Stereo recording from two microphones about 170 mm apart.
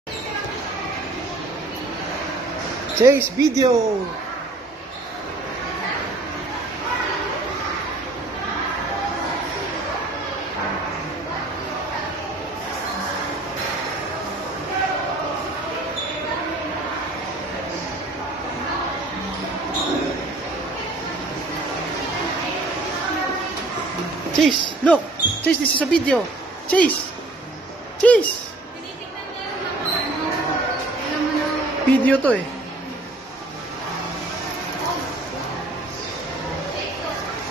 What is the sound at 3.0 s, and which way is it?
Speech, 15° right (ahead or behind).